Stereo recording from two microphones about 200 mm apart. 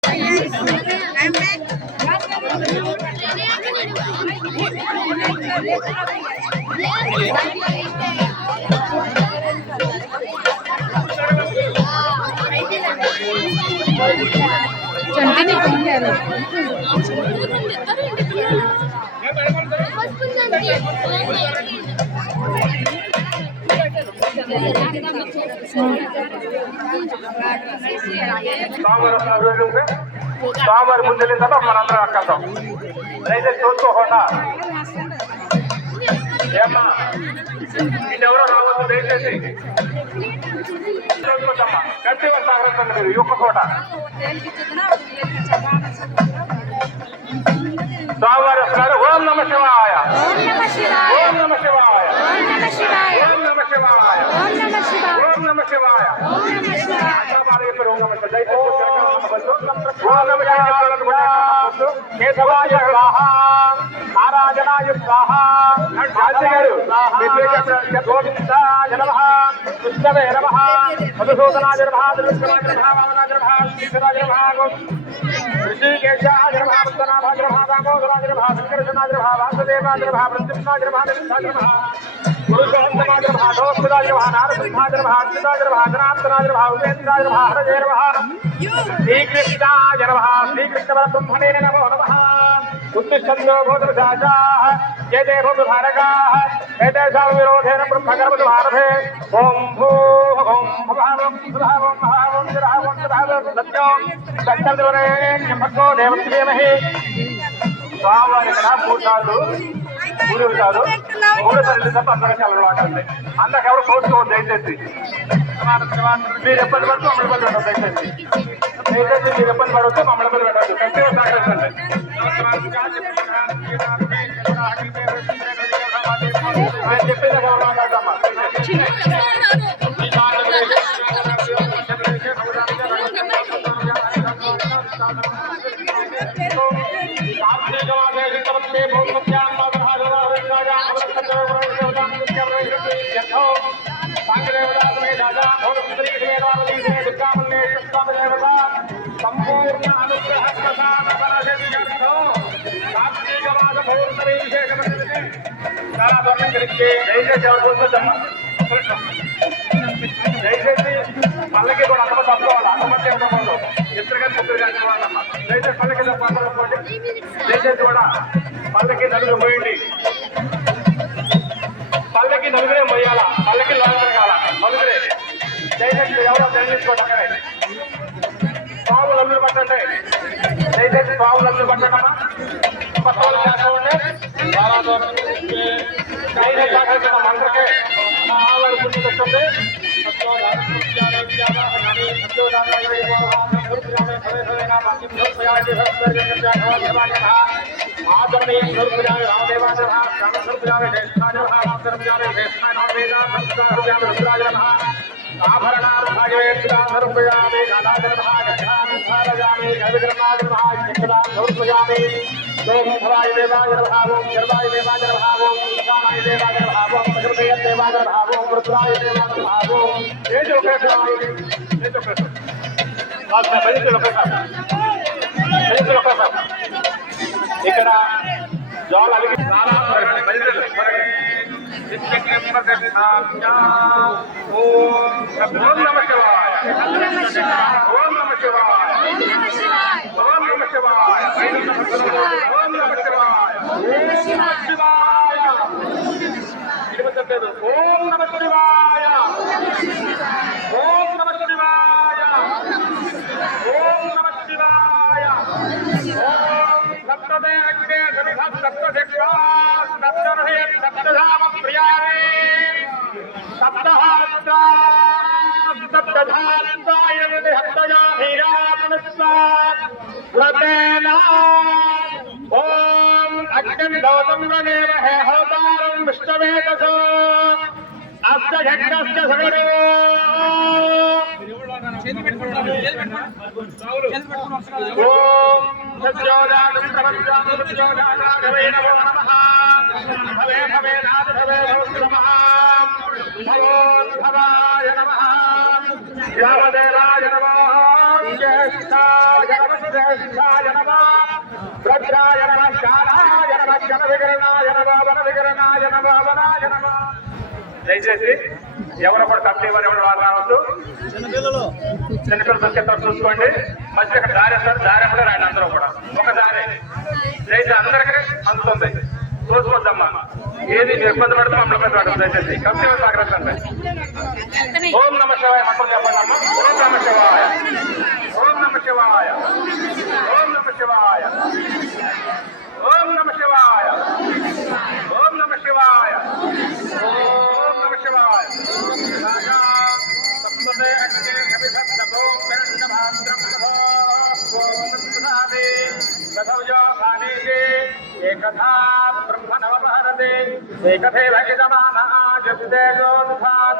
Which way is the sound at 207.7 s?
45° right (ahead or behind).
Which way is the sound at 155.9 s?
45° right (ahead or behind).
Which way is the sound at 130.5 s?
55° right (ahead or behind).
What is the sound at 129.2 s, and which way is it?
Music, 60° right (ahead or behind).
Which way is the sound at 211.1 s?
40° right (ahead or behind).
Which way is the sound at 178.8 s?
35° right (ahead or behind).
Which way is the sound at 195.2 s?
40° right (ahead or behind).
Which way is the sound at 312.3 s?
50° right (ahead or behind).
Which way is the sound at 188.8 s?
45° right (ahead or behind).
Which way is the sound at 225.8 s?
30° right (ahead or behind).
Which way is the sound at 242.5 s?
60° right (ahead or behind).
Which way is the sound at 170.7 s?
15° right (ahead or behind).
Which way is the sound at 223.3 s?
30° right (ahead or behind).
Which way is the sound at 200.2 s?
50° right (ahead or behind).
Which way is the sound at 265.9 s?
50° right (ahead or behind).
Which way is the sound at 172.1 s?
35° right (ahead or behind).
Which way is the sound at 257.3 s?
50° right (ahead or behind).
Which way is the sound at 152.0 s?
50° right (ahead or behind).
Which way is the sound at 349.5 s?
55° right (ahead or behind).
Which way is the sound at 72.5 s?
60° left (ahead or behind).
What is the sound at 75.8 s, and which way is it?
A man's voice, 50° left (ahead or behind).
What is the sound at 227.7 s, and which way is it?
Speech, 30° right (ahead or behind).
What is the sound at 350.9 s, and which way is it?
Speech, 55° right (ahead or behind).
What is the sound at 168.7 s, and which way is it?
Speech, 35° right (ahead or behind).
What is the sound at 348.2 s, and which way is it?
Male singing, 55° right (ahead or behind).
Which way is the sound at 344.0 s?
55° right (ahead or behind).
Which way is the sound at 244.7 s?
60° right (ahead or behind).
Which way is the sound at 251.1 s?
60° right (ahead or behind).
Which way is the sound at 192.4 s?
40° right (ahead or behind).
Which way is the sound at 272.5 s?
45° right (ahead or behind).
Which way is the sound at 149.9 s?
40° right (ahead or behind).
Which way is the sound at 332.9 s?
55° right (ahead or behind).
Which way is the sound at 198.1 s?
40° right (ahead or behind).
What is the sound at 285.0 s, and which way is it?
A man's voice, 45° right (ahead or behind).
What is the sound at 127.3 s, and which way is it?
Music, 30° right (ahead or behind).